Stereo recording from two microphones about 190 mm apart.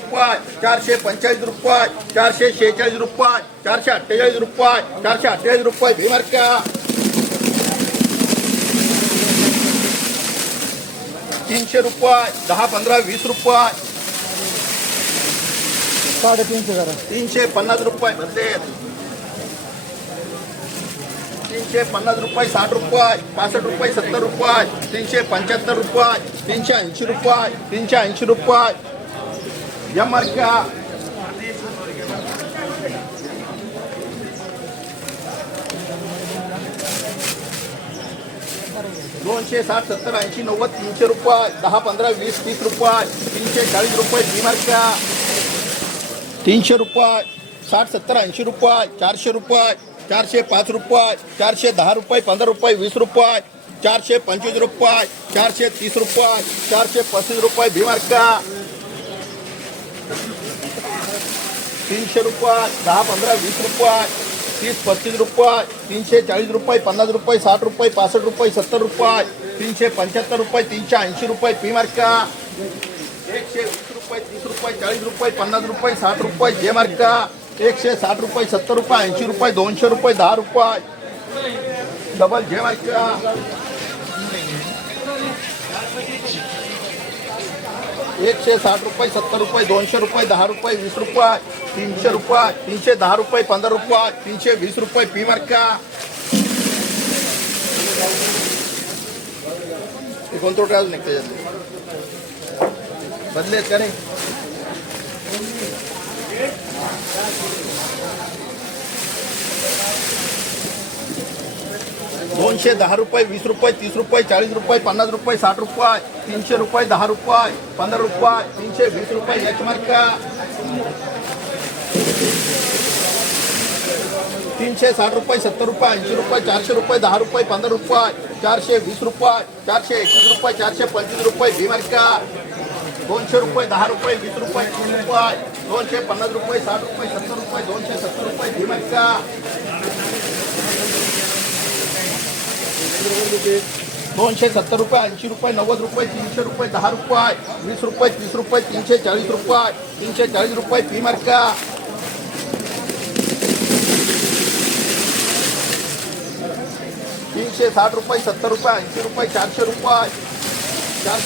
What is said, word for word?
रुपये चारशे पंचेचाळीस रुपये चारशे शेहेचाळीस रुपये चारशे अठ्ठेचाळीस रुपये चारशे अठ्ठेचाळीस रुपये भीमरक्या तीनशे रुपये दहा पंधरा वीस रुपये साडेतीनशे करा तीनशे पन्नास रुपये भरते तीनशे पन्नास रुपये साठ रुपये पासष्ट रुपये सत्तर रुपये तीनशे पंच्याहत्तर रुपये तीनशे ऐंशी रुपये तीनशे ऐंशी रुपये यमरक्या दोनशे साठ सत्तर ऐंशी नव्वद तीनशे रुपये दहा पंधरा वीस तीस रुपये तीनशे चाळीस रुपये भीमरक्या तीनशे रुपये साठ सत्तर ऐंशी रुपये चारशे रुपये चारशे पाच रुपये चारशे दहा रुपये पंधरा रुपये वीस रुपये चारशे पंचवीस रुपये चारशे तीस रुपये चारशे पस्तीस रुपये भीमरक्या तीनशे रुपये दहा पंधरा वीस रुपये तीस पस्तीस रुपये तीनशे चाळीस रुपये पन्नास रुपये साठ रुपये पासष्ट रुपये सत्तर रुपये तीनशे पंच्याहत्तर रुपये तीनशे ऐंशी रुपये भीमरक्या एकशे वीस रुपये तीस रुपये चाळीस रुपये पन्नास रुपये साठ रुपये जयमरक्या एकशे साठ रुपये सत्तर रुपये ऐंशी रुपये दोनशे रुपये दहा रुपये डबल जयमरक्या एकशे साठ रुपये सत्तर रुपये दोनशे रुपये दहा रुपये वीस रुपये तीनशे रुपये तीनशे दहा रुपये पंधरा रुपये तीनशे वीस रुपये भीमरक्या कोणतं ट्रॅव्हल निघते बदलेत का नाही दोनशे दहा रुपये वीस रुपये तीस रुपये चाळीस रुपये पन्नास रुपये साठ रुपये तीनशे रुपये दहा रुपये पंधरा रुपये तीनशे वीस रुपये यशमरक्या तीनशे साठ रुपये सत्तर रुपये ऐंशी रुपये चारशे रुपये दहा रुपये पंधरा रुपये चारशे वीस रुपये चारशे एकवीस रुपये चारशे पंचवीस रुपये भीमरक्या दोनशे रुपये दहा रुपये वीस रुपये तीस रुपये दोनशे पन्नास रुपये साठ रुपये सत्तर रुपये दोनशे सत्तर रुपये भीमरक्या दोनशे सत्तर रुपये ऐंशी रुपये नव्वद रुपये तीनशे रुपये दहा रुपये वीस रुपये तीस रुपये तीनशे चाळीस रुपये तीनशे चाळीस रुपये भीमरक्या तीनशे साठ रुपये सत्तर रुपये ऐंशी रुपये चारशे रुपये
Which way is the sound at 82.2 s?
5° right (ahead or behind).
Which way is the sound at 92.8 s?
10° left (ahead or behind).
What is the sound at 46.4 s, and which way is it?
A man's voice, 30° right (ahead or behind).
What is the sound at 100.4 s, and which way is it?
Speech, 50° left (ahead or behind).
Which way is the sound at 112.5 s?
45° left (ahead or behind).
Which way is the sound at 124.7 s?
40° left (ahead or behind).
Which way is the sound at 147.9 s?
20° left (ahead or behind).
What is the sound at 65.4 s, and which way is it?
Music, 5° right (ahead or behind).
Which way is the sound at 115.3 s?
10° left (ahead or behind).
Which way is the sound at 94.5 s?
55° left (ahead or behind).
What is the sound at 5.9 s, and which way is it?
Speech, 25° right (ahead or behind).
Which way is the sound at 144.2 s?
30° left (ahead or behind).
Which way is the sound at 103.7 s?
60° left (ahead or behind).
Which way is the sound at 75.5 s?
10° right (ahead or behind).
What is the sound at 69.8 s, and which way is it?
Speech, 10° right (ahead or behind).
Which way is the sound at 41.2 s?
25° right (ahead or behind).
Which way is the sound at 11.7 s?
5° right (ahead or behind).